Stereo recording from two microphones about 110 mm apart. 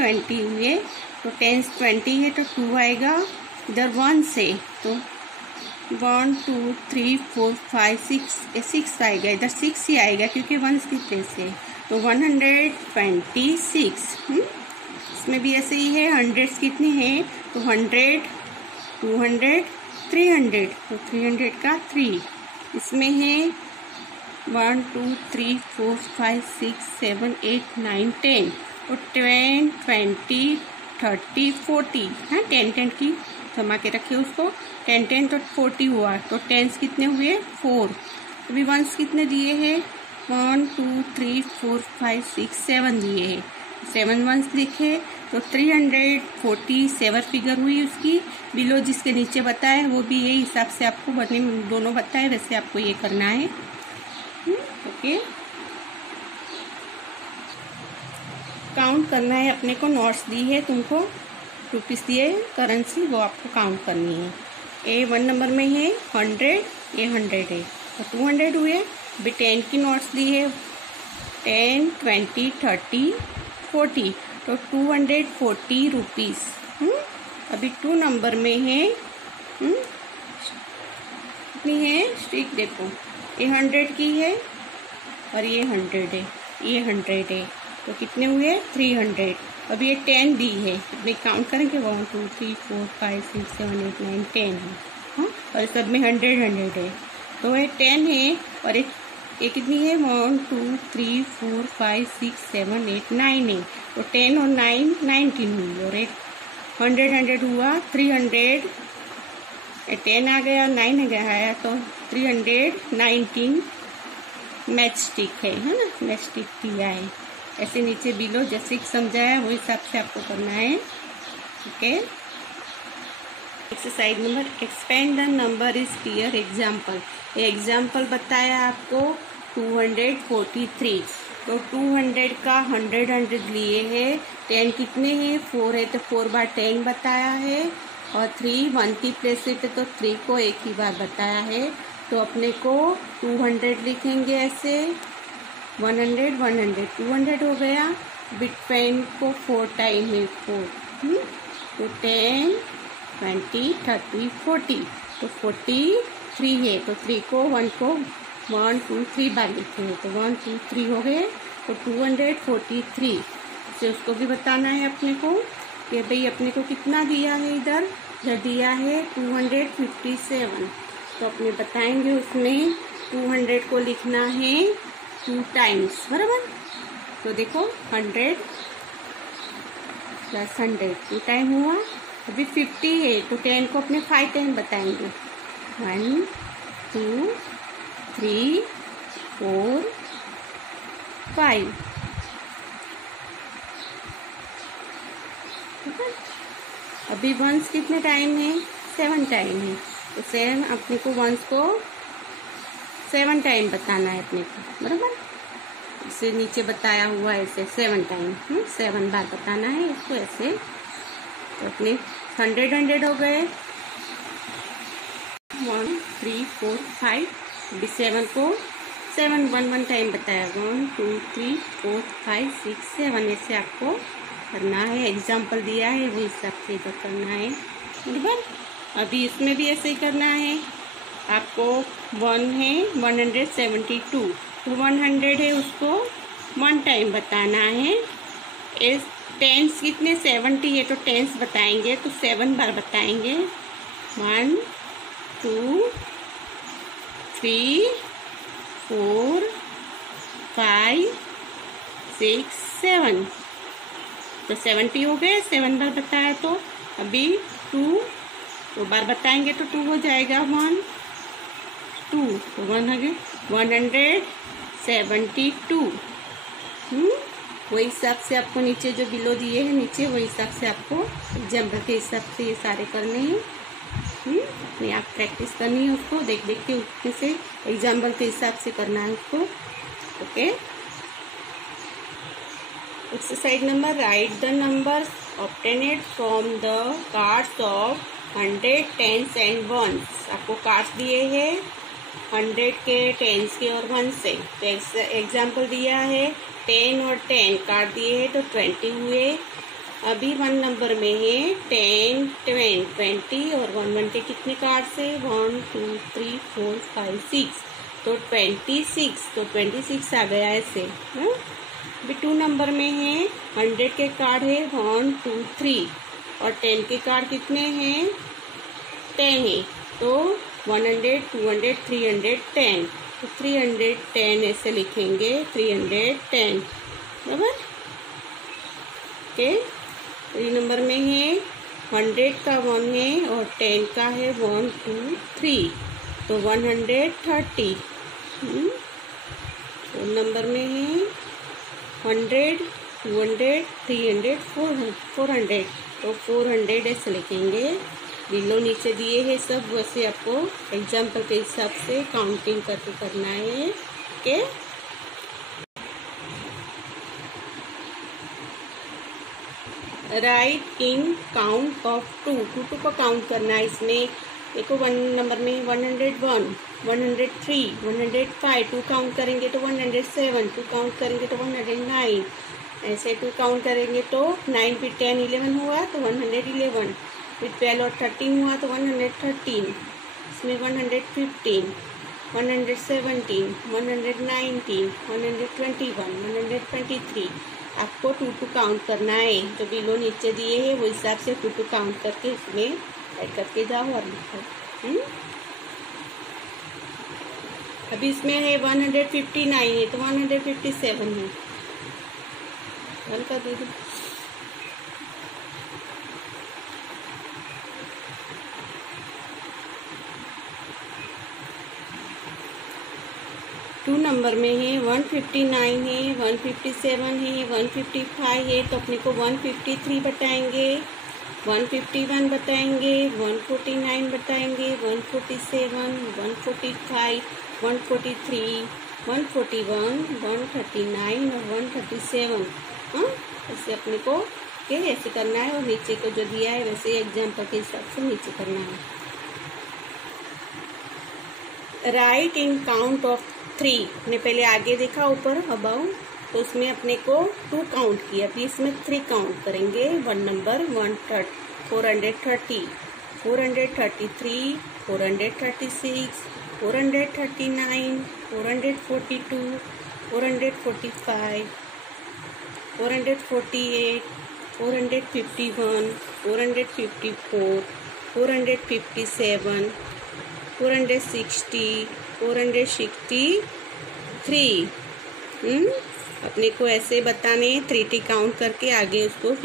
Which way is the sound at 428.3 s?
75° right (ahead or behind).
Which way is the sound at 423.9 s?
70° right (ahead or behind).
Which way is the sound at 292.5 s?
75° right (ahead or behind).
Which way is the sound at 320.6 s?
90° right.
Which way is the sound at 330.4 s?
90° right.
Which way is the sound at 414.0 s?
70° right (ahead or behind).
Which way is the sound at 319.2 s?
90° right.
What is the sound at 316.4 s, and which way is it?
Speech, 85° right.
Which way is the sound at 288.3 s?
85° right.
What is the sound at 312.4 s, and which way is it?
Speech, 75° right (ahead or behind).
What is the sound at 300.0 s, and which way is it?
A woman's voice, 90° right.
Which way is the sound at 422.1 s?
85° right.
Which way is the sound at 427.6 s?
90° right.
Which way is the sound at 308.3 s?
90° right.